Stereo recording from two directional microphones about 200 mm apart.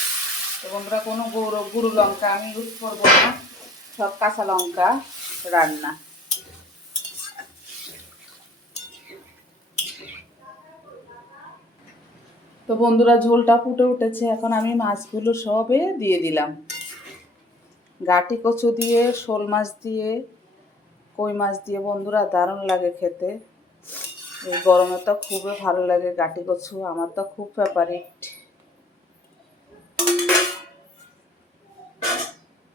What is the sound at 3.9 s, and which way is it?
Speech, 15° right (ahead or behind).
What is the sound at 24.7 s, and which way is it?
Speech, 10° left (ahead or behind).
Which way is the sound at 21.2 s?
15° left (ahead or behind).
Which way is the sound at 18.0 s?
15° left (ahead or behind).